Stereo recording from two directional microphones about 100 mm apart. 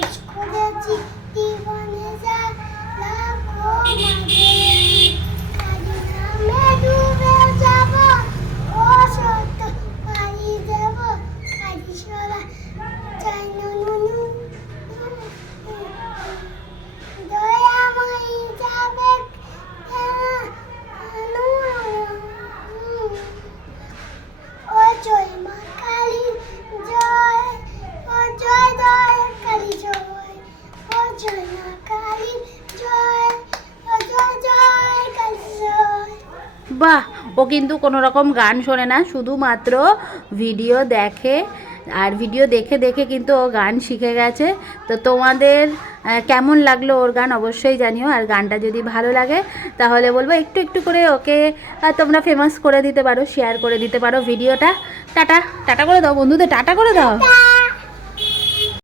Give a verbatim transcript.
বাহ, ও কিন্তু কোনো রকম গান শোনে না, শুধুমাত্র ভিডিও দেখে, আর ভিডিও দেখে দেখে কিন্তু ও গান শিখে গেছে। তো তোমাদের কেমন লাগলো ওর গান অবশ্যই জানিও, আর গানটা যদি ভালো লাগে তাহলে বলবো একটু একটু করে ওকে তোমরা ফেমাস করে দিতে পারো, শেয়ার করে দিতে পারো ভিডিওটা। টাটা টাটা করে দাও বন্ধুদের, টাটা করে দাও।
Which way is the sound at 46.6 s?
15° left (ahead or behind).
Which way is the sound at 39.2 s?
15° left (ahead or behind).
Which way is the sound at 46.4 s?
25° left (ahead or behind).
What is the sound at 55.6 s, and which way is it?
A woman's voice, 5° right (ahead or behind).